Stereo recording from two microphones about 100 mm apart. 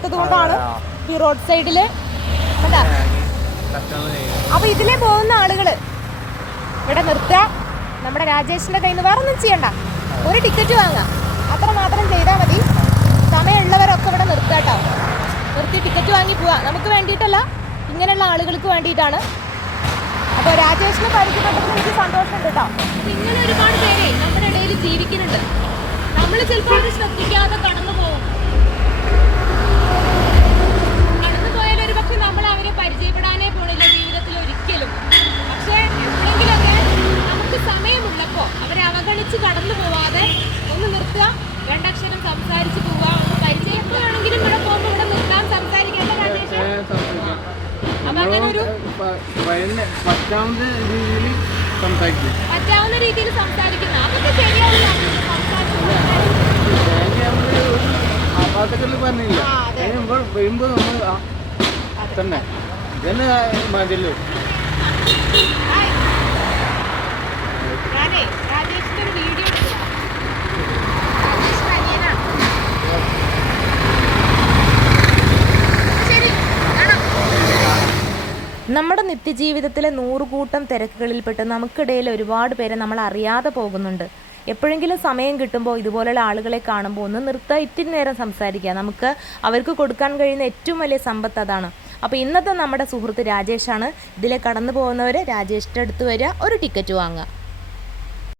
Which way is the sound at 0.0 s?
30° left (ahead or behind).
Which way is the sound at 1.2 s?
45° left (ahead or behind).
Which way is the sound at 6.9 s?
20° left (ahead or behind).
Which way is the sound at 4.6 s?
25° left (ahead or behind).